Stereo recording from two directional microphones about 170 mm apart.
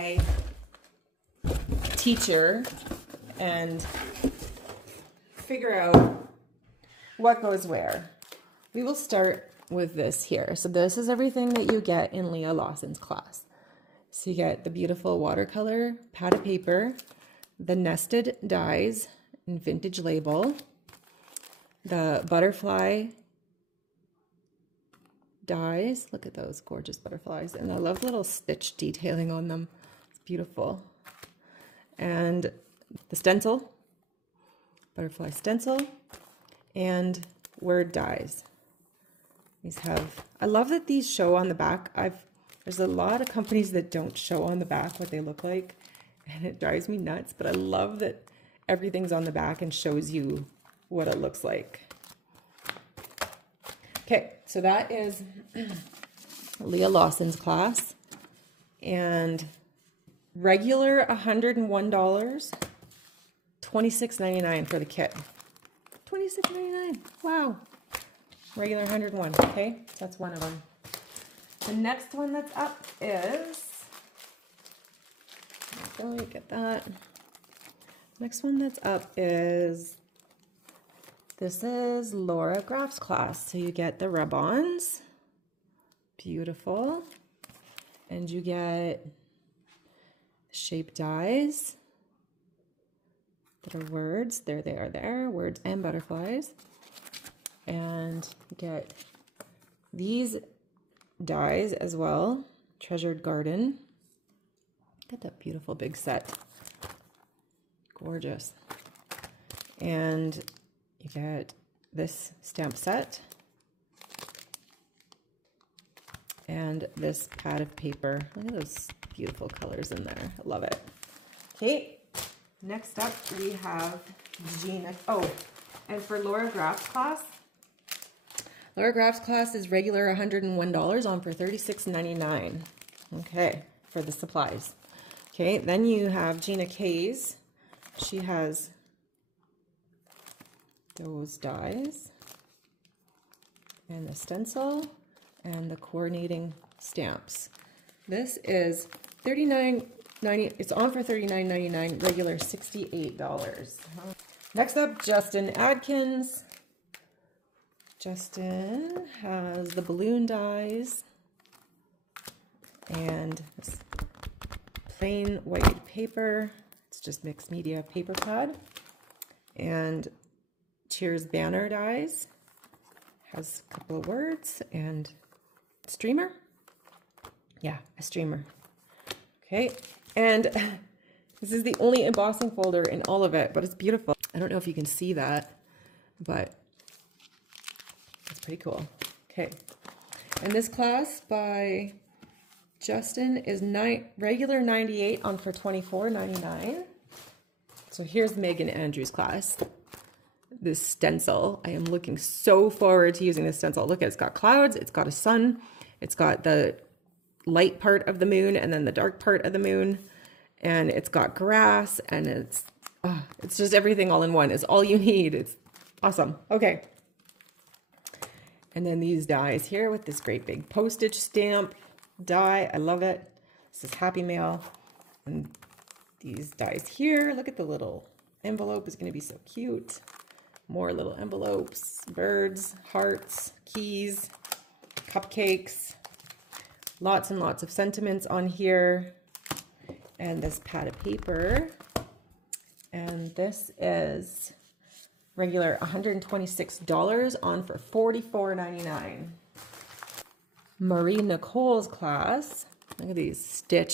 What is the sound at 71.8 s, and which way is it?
Speech, 10° right (ahead or behind).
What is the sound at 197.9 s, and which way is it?
Speech, 35° right (ahead or behind).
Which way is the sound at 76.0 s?
35° right (ahead or behind).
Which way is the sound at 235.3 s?
45° right (ahead or behind).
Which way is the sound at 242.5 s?
45° right (ahead or behind).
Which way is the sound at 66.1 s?
50° right (ahead or behind).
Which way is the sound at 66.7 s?
50° right (ahead or behind).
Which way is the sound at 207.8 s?
55° right (ahead or behind).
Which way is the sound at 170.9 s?
45° right (ahead or behind).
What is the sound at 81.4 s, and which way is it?
Speech, 20° right (ahead or behind).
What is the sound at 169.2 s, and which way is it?
Computer keyboard, 45° right (ahead or behind).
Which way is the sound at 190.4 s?
55° right (ahead or behind).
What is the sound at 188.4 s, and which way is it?
Speech, 40° right (ahead or behind).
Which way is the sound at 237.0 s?
45° right (ahead or behind).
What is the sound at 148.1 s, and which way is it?
Speech, 60° right (ahead or behind).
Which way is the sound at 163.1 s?
40° right (ahead or behind).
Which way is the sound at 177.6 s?
45° right (ahead or behind).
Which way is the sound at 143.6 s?
40° right (ahead or behind).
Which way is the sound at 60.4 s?
55° right (ahead or behind).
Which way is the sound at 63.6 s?
45° right (ahead or behind).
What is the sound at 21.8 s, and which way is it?
Speech, 40° right (ahead or behind).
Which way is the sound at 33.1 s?
45° right (ahead or behind).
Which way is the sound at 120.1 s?
40° right (ahead or behind).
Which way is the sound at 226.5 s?
45° right (ahead or behind).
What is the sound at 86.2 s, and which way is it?
Speech, 45° right (ahead or behind).